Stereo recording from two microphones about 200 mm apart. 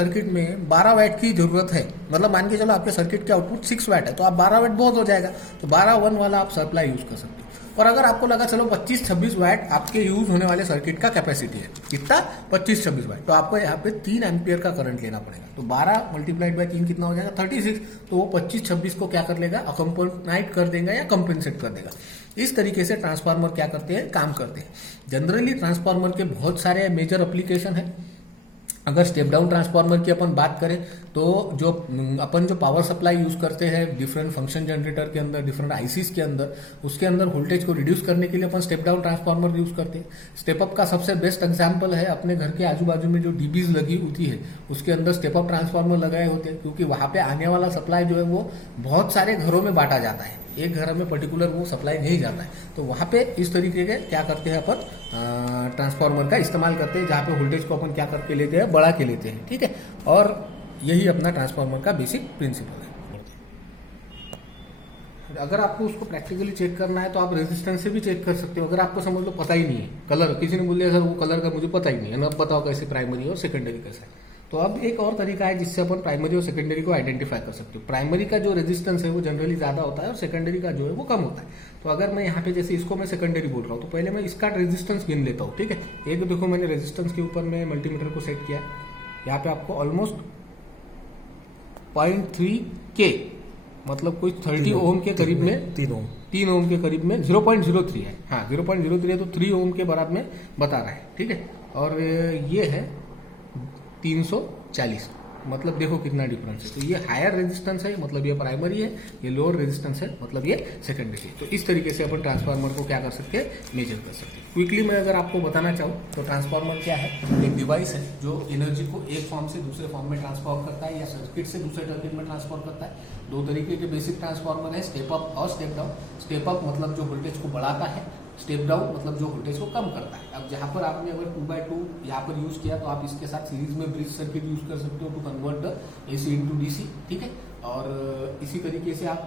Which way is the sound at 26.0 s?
80° left.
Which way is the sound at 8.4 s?
85° left.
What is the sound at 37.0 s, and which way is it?
A man's voice, 65° left (ahead or behind).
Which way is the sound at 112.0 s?
35° left (ahead or behind).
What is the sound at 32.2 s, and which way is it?
A man's voice, 65° left (ahead or behind).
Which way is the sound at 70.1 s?
50° left (ahead or behind).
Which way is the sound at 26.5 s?
70° left (ahead or behind).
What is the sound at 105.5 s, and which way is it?
A man's voice, 50° left (ahead or behind).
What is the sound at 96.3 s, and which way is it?
A man's voice, 45° left (ahead or behind).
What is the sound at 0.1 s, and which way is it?
A man's voice, 50° left (ahead or behind).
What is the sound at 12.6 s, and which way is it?
A man's voice, 65° left (ahead or behind).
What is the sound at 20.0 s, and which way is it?
A man's voice, 75° left (ahead or behind).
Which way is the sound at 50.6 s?
55° left (ahead or behind).